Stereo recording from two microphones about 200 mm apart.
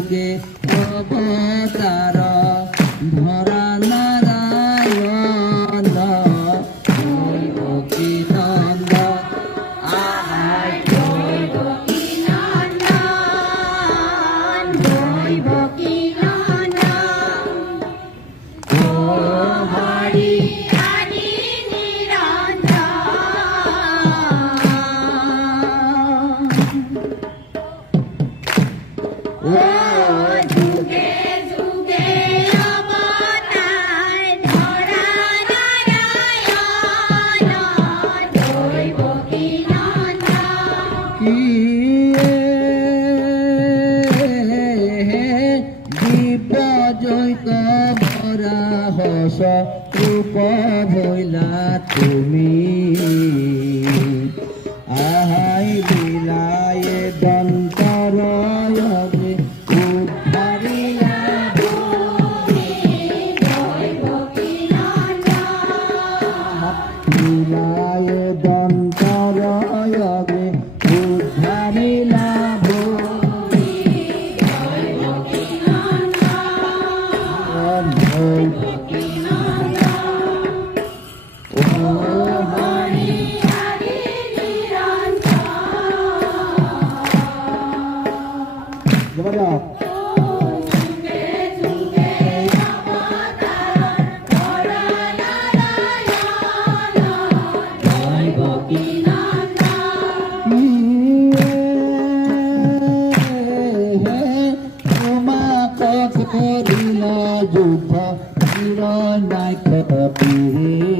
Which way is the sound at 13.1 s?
60° left (ahead or behind).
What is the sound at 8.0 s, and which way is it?
Music, 55° left (ahead or behind).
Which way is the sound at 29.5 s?
60° left (ahead or behind).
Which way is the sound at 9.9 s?
60° left (ahead or behind).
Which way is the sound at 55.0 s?
50° left (ahead or behind).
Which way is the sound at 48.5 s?
50° left (ahead or behind).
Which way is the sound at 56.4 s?
35° left (ahead or behind).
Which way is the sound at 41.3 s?
55° left (ahead or behind).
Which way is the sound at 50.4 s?
50° left (ahead or behind).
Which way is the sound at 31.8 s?
60° left (ahead or behind).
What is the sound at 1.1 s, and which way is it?
Music, 55° left (ahead or behind).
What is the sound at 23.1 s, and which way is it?
Music, 60° left (ahead or behind).